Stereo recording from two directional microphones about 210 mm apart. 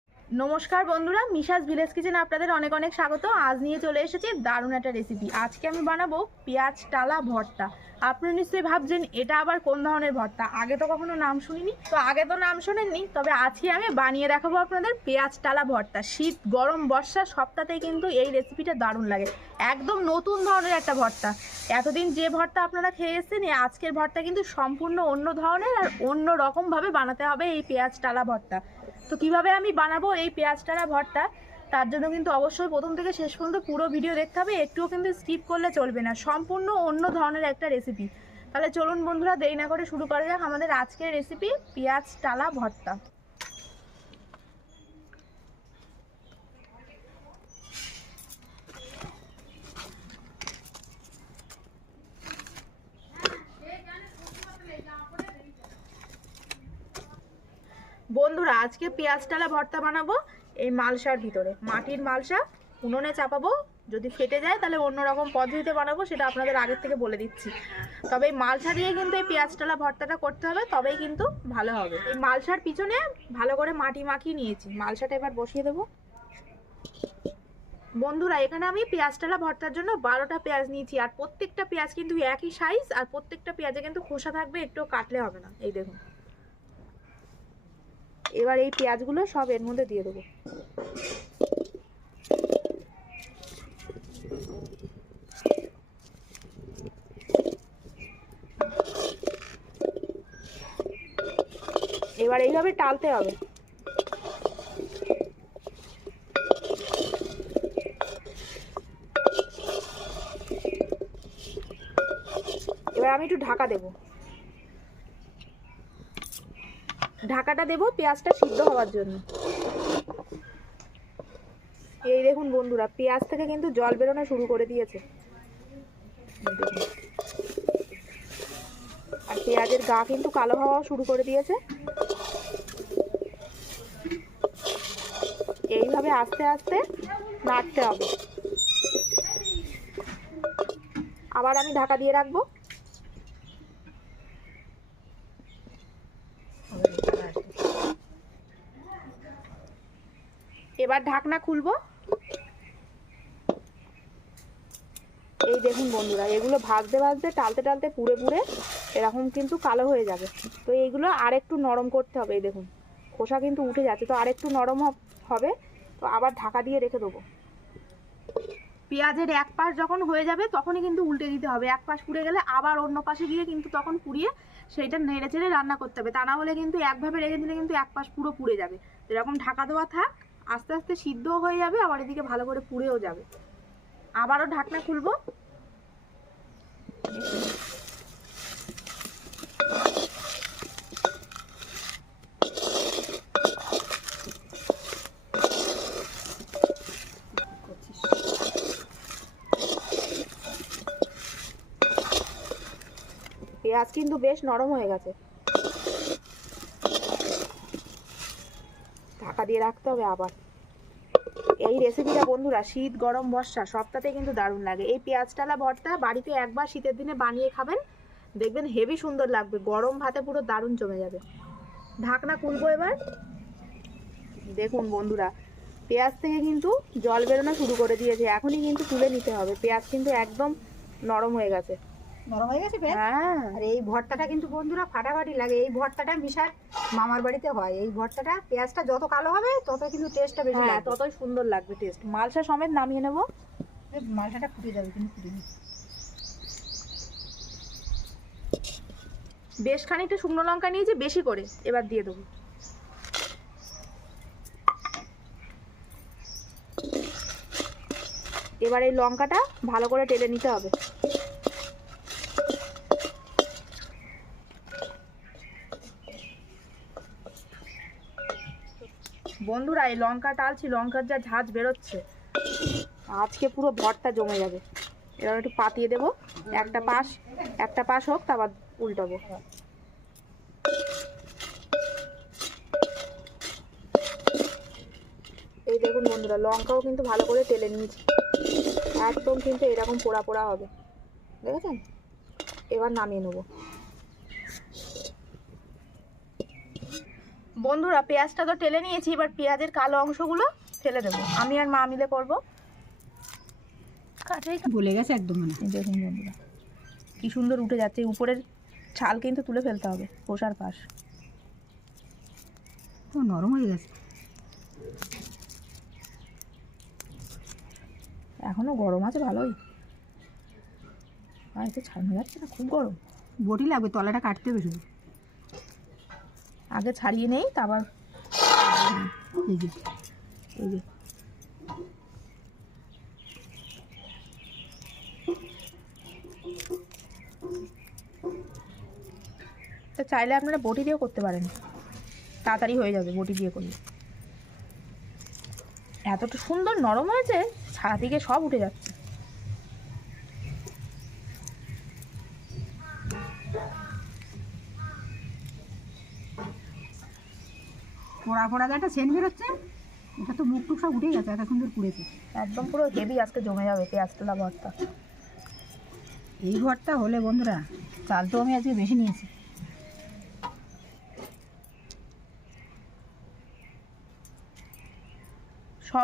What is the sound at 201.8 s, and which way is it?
Dishes, 20° right (ahead or behind).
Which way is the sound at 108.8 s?
10° right (ahead or behind).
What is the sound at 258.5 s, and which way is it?
Speech, 10° right (ahead or behind).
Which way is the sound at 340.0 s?
Centre (ahead or behind).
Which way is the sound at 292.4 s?
15° right (ahead or behind).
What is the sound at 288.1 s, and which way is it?
Clink, 30° right (ahead or behind).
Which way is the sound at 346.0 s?
5° right (ahead or behind).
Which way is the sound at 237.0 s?
15° left (ahead or behind).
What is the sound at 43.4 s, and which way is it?
Vehicle, centre (ahead or behind).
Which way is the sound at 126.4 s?
15° right (ahead or behind).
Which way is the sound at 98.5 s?
15° right (ahead or behind).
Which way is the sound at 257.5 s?
10° right (ahead or behind).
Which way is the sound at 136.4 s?
5° right (ahead or behind).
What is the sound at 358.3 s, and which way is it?
Speech, 10° right (ahead or behind).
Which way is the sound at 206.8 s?
15° right (ahead or behind).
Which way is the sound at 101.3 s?
5° right (ahead or behind).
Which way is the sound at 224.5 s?
10° right (ahead or behind).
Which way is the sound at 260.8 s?
5° right (ahead or behind).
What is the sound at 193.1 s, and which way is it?
Clink, 20° right (ahead or behind).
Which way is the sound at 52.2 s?
45° right (ahead or behind).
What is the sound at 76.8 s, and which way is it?
Whispering, 10° right (ahead or behind).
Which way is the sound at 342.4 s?
Centre (ahead or behind).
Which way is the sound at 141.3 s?
15° right (ahead or behind).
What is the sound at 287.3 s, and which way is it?
Stir, 15° right (ahead or behind).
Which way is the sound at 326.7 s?
15° left (ahead or behind).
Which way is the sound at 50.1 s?
25° right (ahead or behind).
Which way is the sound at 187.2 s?
15° right (ahead or behind).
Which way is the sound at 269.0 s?
Centre (ahead or behind).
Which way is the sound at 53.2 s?
5° right (ahead or behind).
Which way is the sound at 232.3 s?
30° left (ahead or behind).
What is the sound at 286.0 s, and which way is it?
Speech, 30° right (ahead or behind).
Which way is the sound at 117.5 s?
10° right (ahead or behind).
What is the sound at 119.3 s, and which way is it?
Filing, centre (ahead or behind).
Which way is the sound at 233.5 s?
15° left (ahead or behind).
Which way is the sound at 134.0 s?
45° right (ahead or behind).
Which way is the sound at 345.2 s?
10° right (ahead or behind).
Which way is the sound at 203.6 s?
15° right (ahead or behind).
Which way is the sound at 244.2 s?
35° left (ahead or behind).